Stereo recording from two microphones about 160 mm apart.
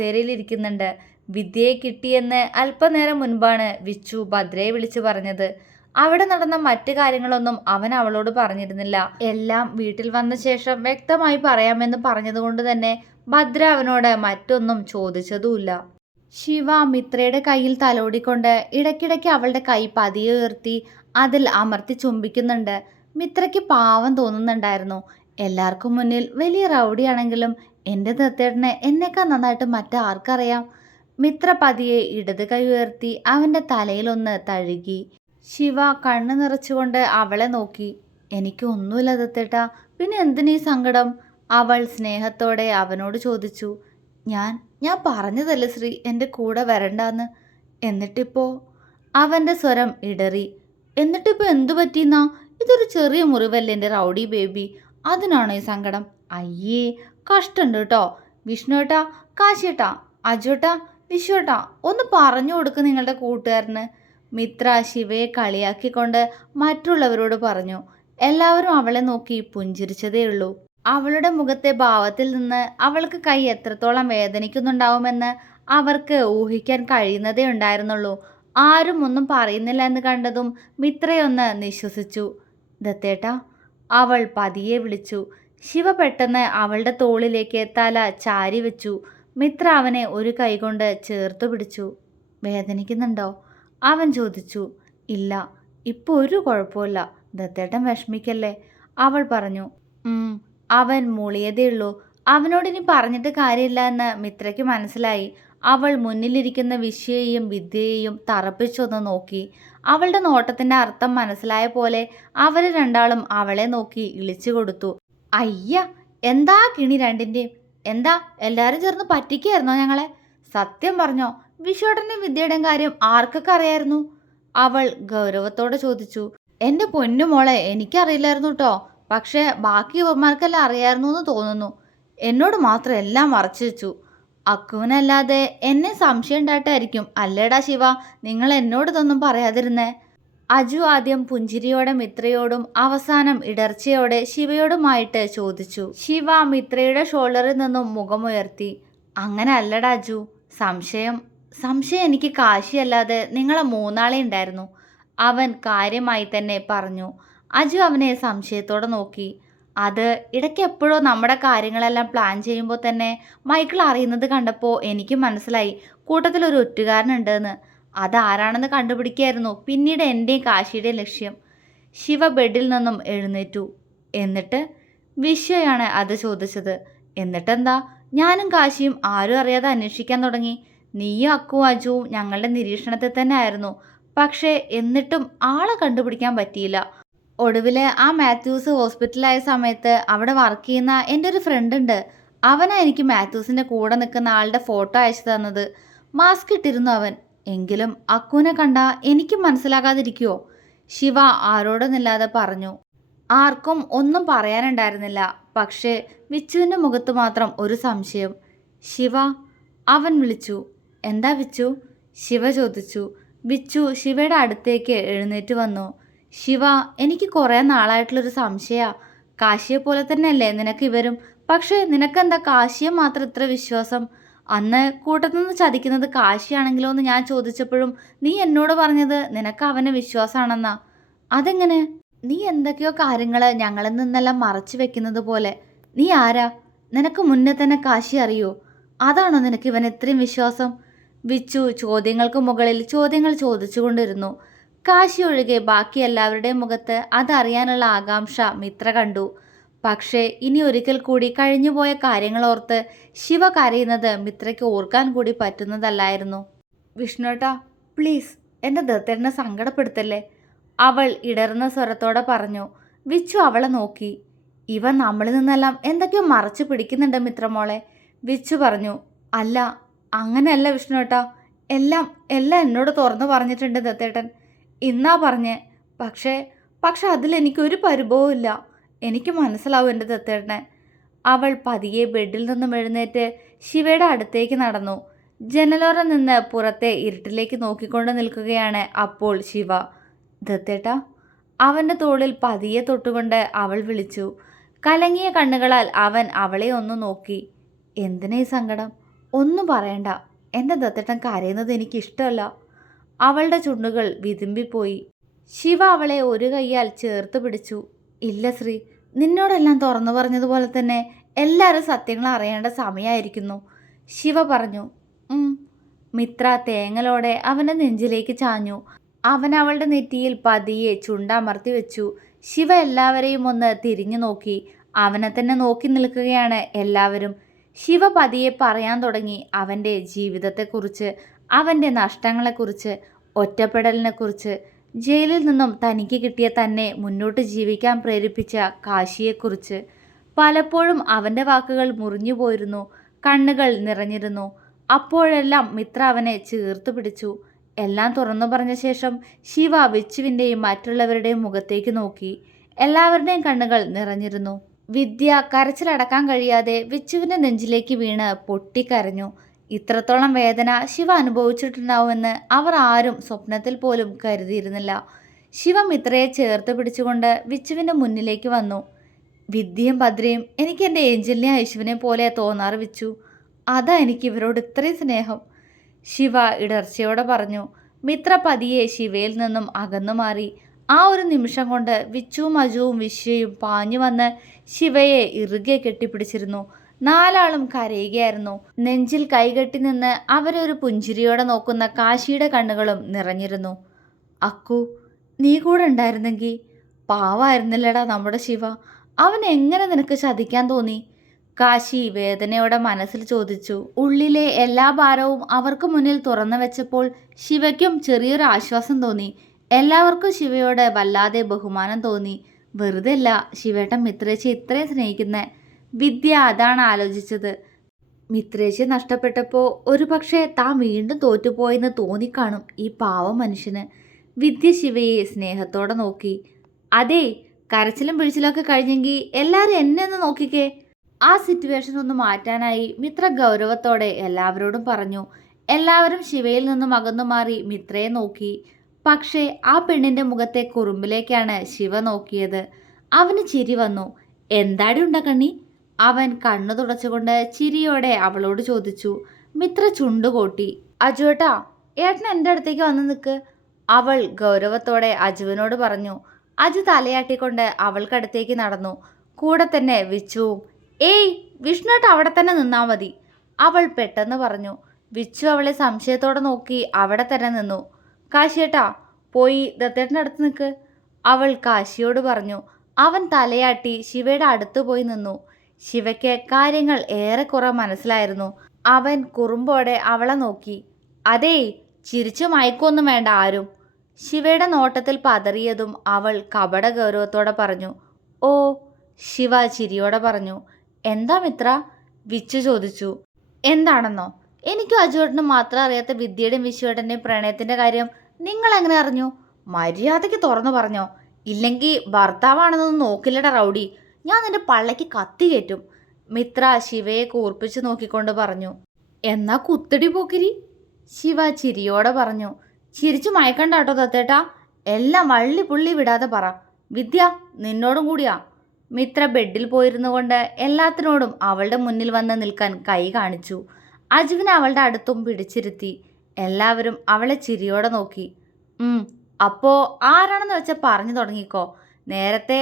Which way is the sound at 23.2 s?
20° right (ahead or behind).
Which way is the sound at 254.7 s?
20° right (ahead or behind).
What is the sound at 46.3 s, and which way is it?
A woman's voice, 15° right (ahead or behind).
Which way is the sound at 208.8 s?
15° right (ahead or behind).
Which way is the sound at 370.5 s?
15° right (ahead or behind).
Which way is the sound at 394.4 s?
15° right (ahead or behind).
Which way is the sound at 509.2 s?
30° right (ahead or behind).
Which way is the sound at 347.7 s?
15° right (ahead or behind).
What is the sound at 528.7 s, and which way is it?
Speech, centre (ahead or behind).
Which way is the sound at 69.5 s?
20° right (ahead or behind).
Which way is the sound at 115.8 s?
20° right (ahead or behind).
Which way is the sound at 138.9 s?
20° right (ahead or behind).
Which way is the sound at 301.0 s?
20° right (ahead or behind).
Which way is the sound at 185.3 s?
10° right (ahead or behind).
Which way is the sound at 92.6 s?
15° right (ahead or behind).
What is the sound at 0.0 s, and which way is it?
A woman's voice, 15° right (ahead or behind).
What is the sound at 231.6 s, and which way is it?
A woman's voice, 15° right (ahead or behind).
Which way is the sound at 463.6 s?
15° right (ahead or behind).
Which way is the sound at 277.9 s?
15° right (ahead or behind).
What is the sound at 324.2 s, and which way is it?
A woman's voice, 15° right (ahead or behind).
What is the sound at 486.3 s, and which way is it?
A woman's voice, 20° right (ahead or behind).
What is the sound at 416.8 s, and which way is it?
A woman's voice, 15° right (ahead or behind).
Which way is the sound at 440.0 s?
25° right (ahead or behind).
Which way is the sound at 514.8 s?
20° right (ahead or behind).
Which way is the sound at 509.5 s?
30° right (ahead or behind).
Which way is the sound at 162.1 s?
10° right (ahead or behind).